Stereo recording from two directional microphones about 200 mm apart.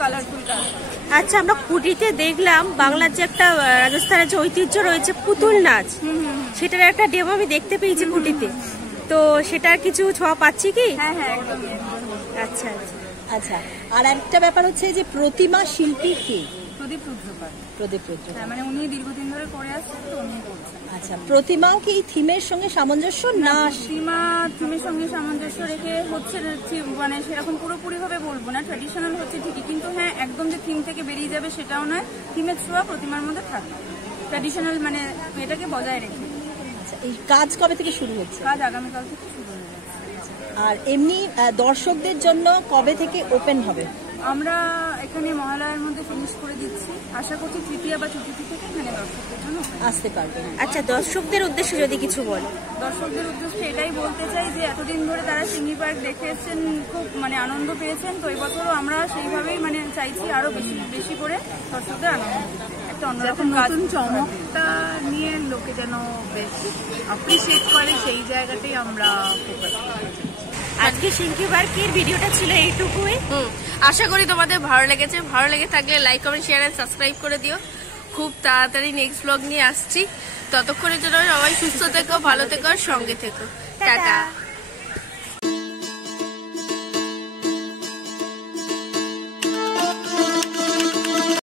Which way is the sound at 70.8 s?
10° right (ahead or behind).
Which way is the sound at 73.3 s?
15° left (ahead or behind).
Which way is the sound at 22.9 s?
50° right (ahead or behind).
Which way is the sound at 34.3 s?
10° left (ahead or behind).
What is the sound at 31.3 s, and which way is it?
A woman's voice, 10° left (ahead or behind).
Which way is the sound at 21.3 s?
55° right (ahead or behind).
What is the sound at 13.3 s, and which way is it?
A woman's voice, 55° right (ahead or behind).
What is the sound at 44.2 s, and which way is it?
Speech, 10° left (ahead or behind).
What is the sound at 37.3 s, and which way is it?
Speech, 55° right (ahead or behind).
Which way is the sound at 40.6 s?
50° right (ahead or behind).